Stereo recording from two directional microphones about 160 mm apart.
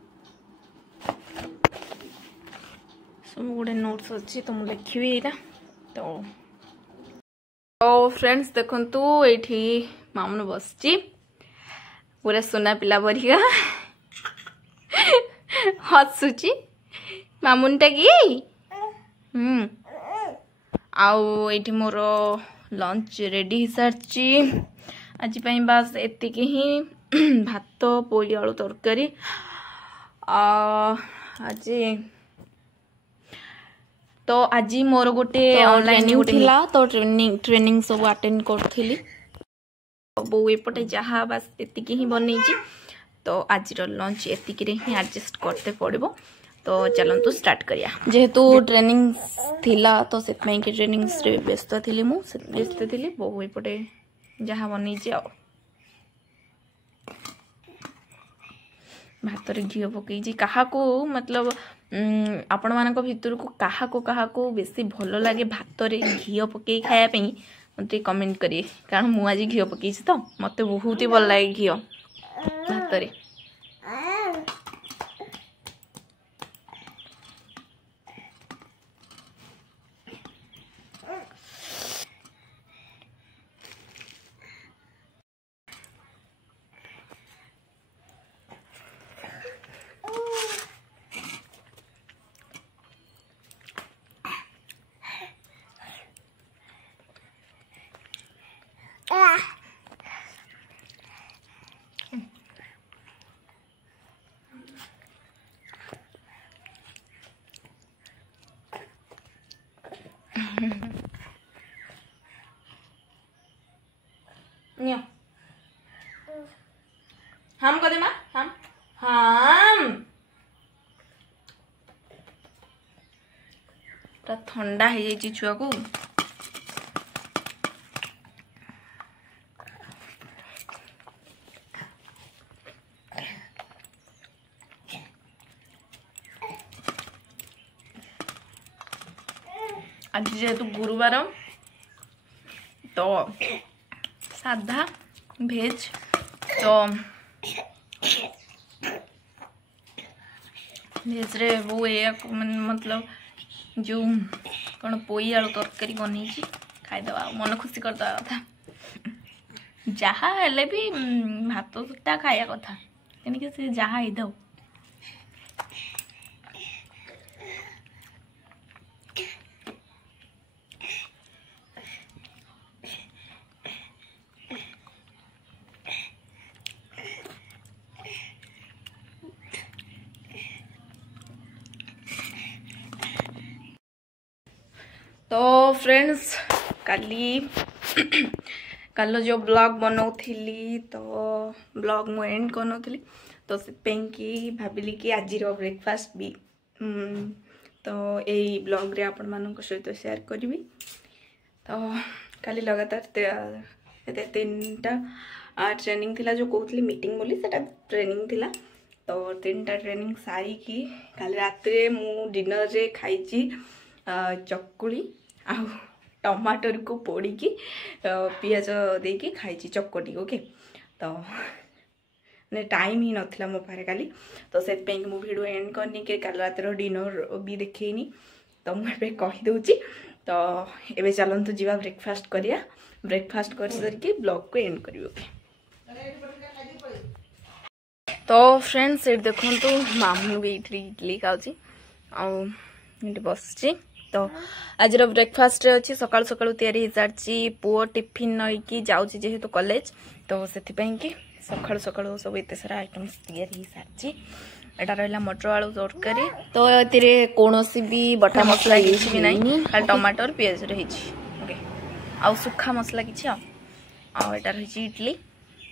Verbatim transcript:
सब गोटे नोट्स अच्छी तो मुझे लिखी यहाँ तो ओ फ्रेंड्स देखंतु एठी मामू बसची पूरा सोना पिला बरिया हसुची मामुनटा की हम्म आउ एठी मोर लंच रेडी हो सारची आज बस एतिक ही भात पोई आलू तरकारी आज तो आज मोर गोटे ऑनलाइन उठिला तो ट्रेनिंग ट्रेनिंग सब अटेंड करथिली बो एपटे जहाँ बस एतिक ही बन तो आज लंच एतिक ही एडजस्ट करते पड़ो तो चलतु स्टार्ट करिया जेहेतु ट्रेनिंग थिला तो से कि ट्रेनिंग रे व्यस्त थी मु व्यस्त थी बहु एपटे जहाँ बन भात घी पकई क्या मतलब आपण मान भितर को क्या क्या बेसी भल लगे भात घी पकई खायापी मत कमेंट करिए कारण मु आज घी पकई तो मत बहुत ही भल लगे घी भात हम कदे मां हम हम तो ठंडा हो जाए छुआ को आज जेहेतु गुरुवार तो साधा भेज तो भेज रे वो ये मतलब जो कौन पोई आलू तरकारी बनी खाईदे मन खुशी करदे कथा जहाँ हेले भी भातटा खाया कथा तेणिक से जहाँ ही दो तो फ्रेंड्स काली कल जो ब्लॉग बनाऊली तो ब्लॉग मु एंड करनोली तो से कि भाविली कि आज ब्रेकफास्ट भी तो यही ब्लॉग रे आपण मान सहित शेयर करी तो काली लगातार तीन टा ट्रेनिंग थिला जो कहूली मीटिंग बोली सेटा ट्रेनिंग थिला तो तीन टा ट्रेनिंग सारी की काली रात रे मु डिनर रे खाई चकुली आ टमाटर को पोड़ी की पियाज देकी खाई चकटी ओके तो ने टाइम ही नथिला मो पारे काली तो से पे मु वीडियो एंड करनी के काल रात रो डिनर भी देखेनी तो मुझे कही दूची तो एबे चलंतु जीवा ब्रेकफास्ट करिया ब्रेकफास्ट कर करके ब्लॉग को एंड करियो तो फ्रेंड्स ये देखंतु मामू भी इडली खाउची आ बसची तो आज ब्रेकफास्ट अच्छी सकाल सकाल तैयारी सारी पुओ टिफिन नईकि जाऊँगी जेहेतु कॉलेज तो से कि सकाल सकाल सब एत सारा आइटम्स तैयारी सारी एटा रहा मटर आलू तरकारी तो ये कौन भी बटा मसला किसी भी नहीं खाली टमाटर पियाज रही ओके आ सुखा मसला किसी आ रही इडली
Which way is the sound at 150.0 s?
75° left (ahead or behind).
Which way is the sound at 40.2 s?
5° right (ahead or behind).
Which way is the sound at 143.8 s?
5° left (ahead or behind).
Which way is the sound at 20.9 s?
5° right (ahead or behind).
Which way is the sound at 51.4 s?
20° right (ahead or behind).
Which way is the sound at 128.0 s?
Centre (ahead or behind).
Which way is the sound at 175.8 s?
75° left (ahead or behind).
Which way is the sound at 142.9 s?
Centre (ahead or behind).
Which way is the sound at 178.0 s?
65° left (ahead or behind).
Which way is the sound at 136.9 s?
25° left (ahead or behind).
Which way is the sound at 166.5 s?
60° left (ahead or behind).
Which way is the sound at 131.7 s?
45° left (ahead or behind).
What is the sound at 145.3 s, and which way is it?
A woman's voice, centre (ahead or behind).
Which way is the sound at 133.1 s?
55° left (ahead or behind).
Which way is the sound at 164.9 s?
65° left (ahead or behind).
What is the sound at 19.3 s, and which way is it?
Speech, 5° right (ahead or behind).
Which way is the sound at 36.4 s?
35° right (ahead or behind).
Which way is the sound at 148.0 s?
85° left.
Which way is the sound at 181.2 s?
70° left (ahead or behind).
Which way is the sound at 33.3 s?
Centre (ahead or behind).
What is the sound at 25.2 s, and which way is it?
A woman's voice, centre (ahead or behind).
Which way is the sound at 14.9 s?
10° right (ahead or behind).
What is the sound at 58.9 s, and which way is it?
Speech, centre (ahead or behind).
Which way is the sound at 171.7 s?
80° left.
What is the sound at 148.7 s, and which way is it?
Dog, 70° left (ahead or behind).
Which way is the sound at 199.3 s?
10° right (ahead or behind).